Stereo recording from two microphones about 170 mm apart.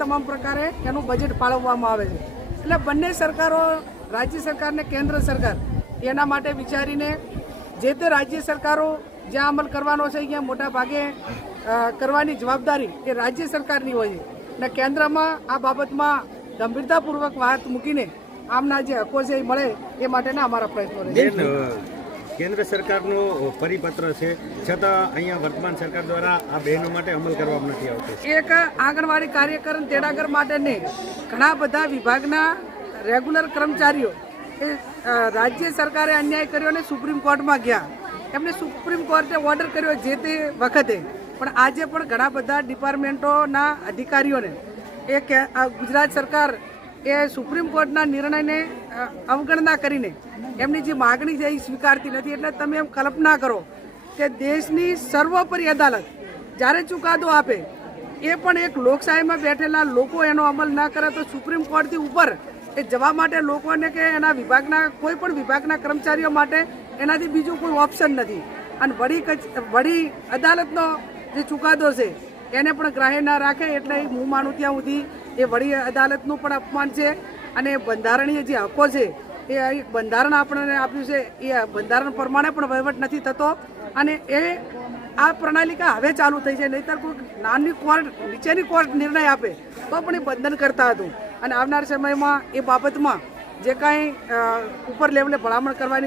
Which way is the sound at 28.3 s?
Centre (ahead or behind).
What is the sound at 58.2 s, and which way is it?
Speech, 5° left (ahead or behind).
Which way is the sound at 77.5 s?
5° left (ahead or behind).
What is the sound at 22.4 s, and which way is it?
A man's voice, 70° left (ahead or behind).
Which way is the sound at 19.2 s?
15° left (ahead or behind).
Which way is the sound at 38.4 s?
10° left (ahead or behind).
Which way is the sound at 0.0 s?
15° left (ahead or behind).